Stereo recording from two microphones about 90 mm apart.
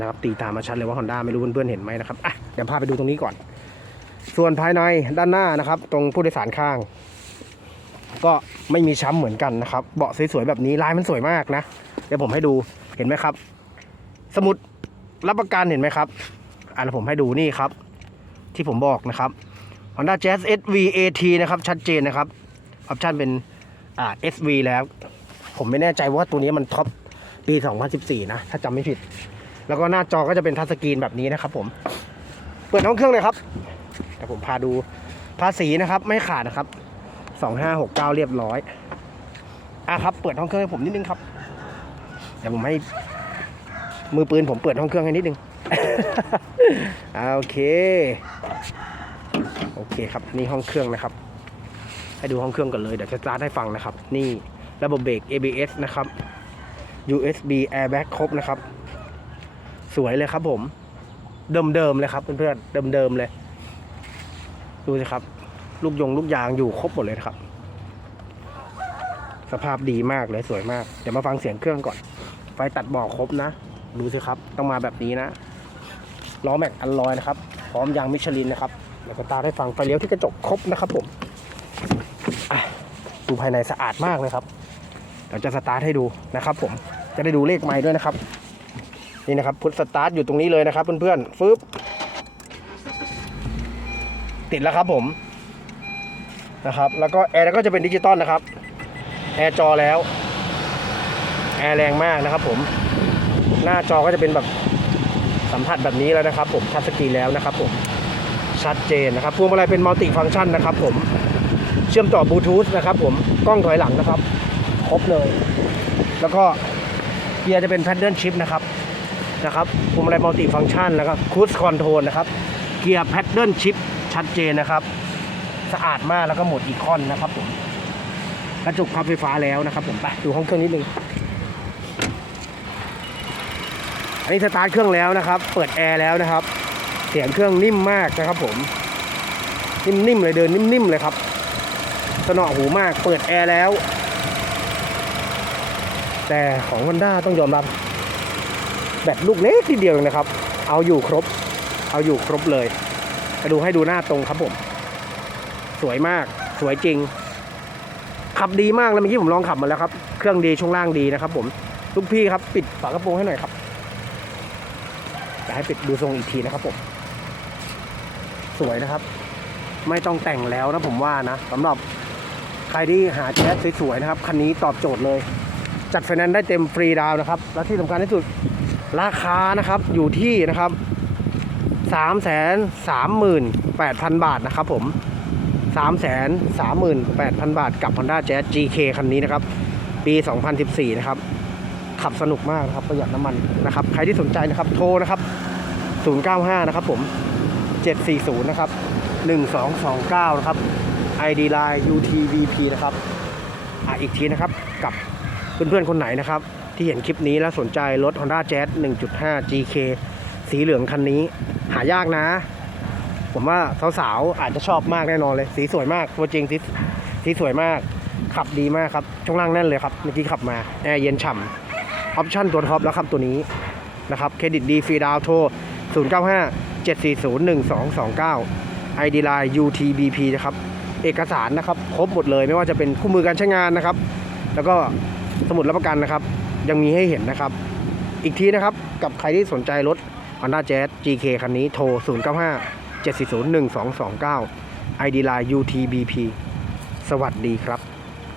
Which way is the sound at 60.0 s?
10° left (ahead or behind).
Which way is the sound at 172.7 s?
35° left (ahead or behind).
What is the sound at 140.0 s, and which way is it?
Speech, 30° left (ahead or behind).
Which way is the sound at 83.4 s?
35° left (ahead or behind).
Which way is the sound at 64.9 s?
Centre (ahead or behind).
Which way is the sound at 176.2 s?
15° left (ahead or behind).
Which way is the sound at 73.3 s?
45° left (ahead or behind).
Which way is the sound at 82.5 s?
80° left.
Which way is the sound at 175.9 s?
30° left (ahead or behind).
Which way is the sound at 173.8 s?
20° left (ahead or behind).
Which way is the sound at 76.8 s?
60° left (ahead or behind).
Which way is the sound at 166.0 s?
30° left (ahead or behind).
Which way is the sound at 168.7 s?
40° left (ahead or behind).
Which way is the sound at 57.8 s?
5° left (ahead or behind).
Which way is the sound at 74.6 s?
25° left (ahead or behind).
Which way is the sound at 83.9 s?
15° left (ahead or behind).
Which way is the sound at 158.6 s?
20° left (ahead or behind).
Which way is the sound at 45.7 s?
30° left (ahead or behind).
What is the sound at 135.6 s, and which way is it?
Speech, 25° left (ahead or behind).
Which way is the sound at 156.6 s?
10° left (ahead or behind).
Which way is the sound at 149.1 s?
50° left (ahead or behind).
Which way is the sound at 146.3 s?
20° left (ahead or behind).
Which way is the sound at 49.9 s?
25° left (ahead or behind).